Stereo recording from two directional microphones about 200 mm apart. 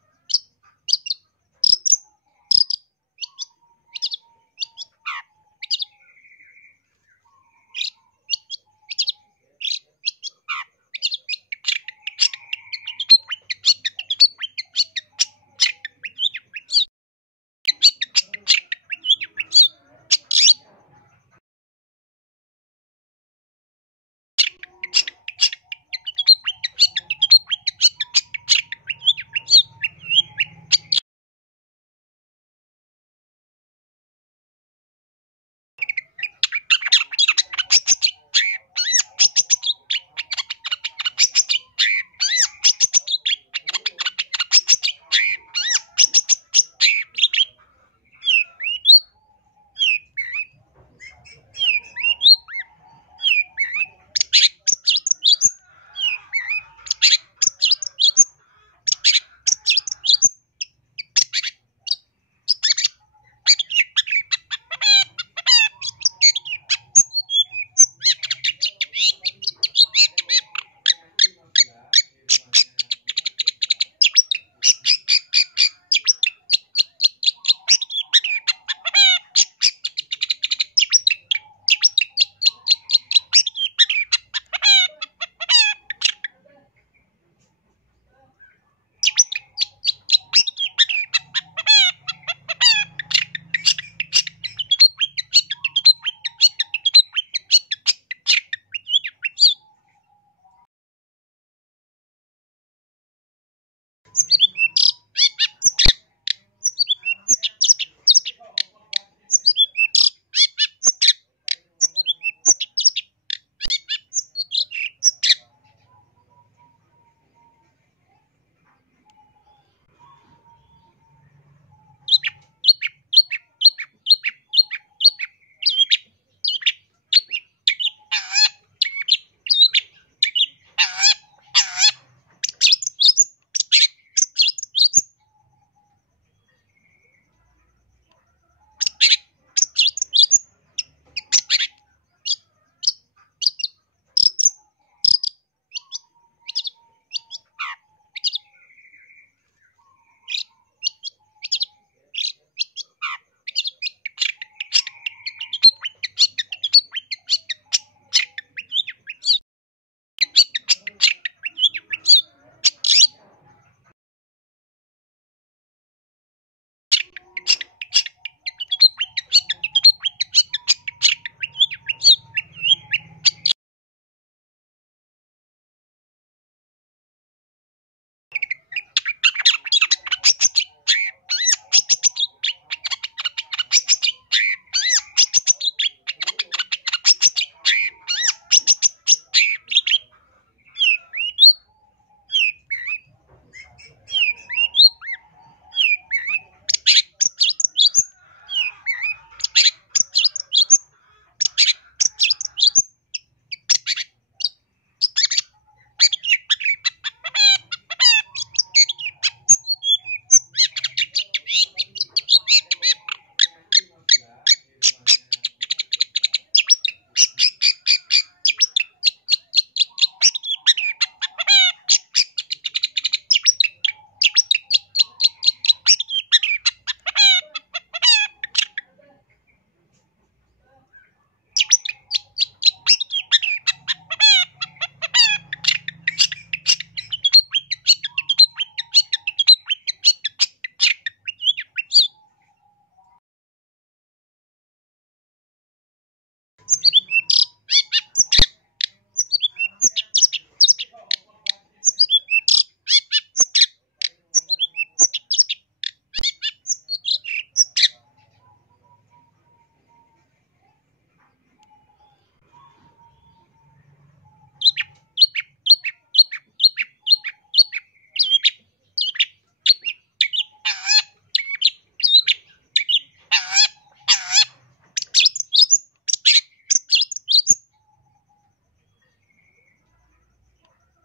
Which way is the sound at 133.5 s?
10° right (ahead or behind).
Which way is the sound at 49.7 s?
10° right (ahead or behind).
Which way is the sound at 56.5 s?
30° right (ahead or behind).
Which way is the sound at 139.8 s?
30° right (ahead or behind).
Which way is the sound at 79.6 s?
25° right (ahead or behind).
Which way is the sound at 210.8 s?
25° right (ahead or behind).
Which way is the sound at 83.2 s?
10° right (ahead or behind).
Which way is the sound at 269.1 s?
5° right (ahead or behind).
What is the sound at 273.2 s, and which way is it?
Owl, 10° right (ahead or behind).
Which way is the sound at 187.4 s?
25° right (ahead or behind).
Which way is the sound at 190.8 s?
30° right (ahead or behind).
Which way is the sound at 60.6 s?
25° right (ahead or behind).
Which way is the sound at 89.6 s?
25° right (ahead or behind).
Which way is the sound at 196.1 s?
10° right (ahead or behind).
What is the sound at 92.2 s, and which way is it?
Chicken, 10° right (ahead or behind).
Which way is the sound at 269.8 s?
25° right (ahead or behind).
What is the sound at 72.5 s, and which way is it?
Bird, 30° right (ahead or behind).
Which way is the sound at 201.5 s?
10° right (ahead or behind).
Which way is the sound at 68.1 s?
25° right (ahead or behind).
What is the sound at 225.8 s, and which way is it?
Bird, 10° right (ahead or behind).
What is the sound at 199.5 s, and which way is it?
Bird, 30° right (ahead or behind).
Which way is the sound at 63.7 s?
10° right (ahead or behind).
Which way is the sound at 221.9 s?
25° right (ahead or behind).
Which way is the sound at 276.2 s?
10° right (ahead or behind).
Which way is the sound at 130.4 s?
10° right (ahead or behind).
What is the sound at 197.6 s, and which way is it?
Chirp, 25° right (ahead or behind).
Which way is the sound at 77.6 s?
10° right (ahead or behind).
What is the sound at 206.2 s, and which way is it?
Chicken, 10° right (ahead or behind).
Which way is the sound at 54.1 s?
30° right (ahead or behind).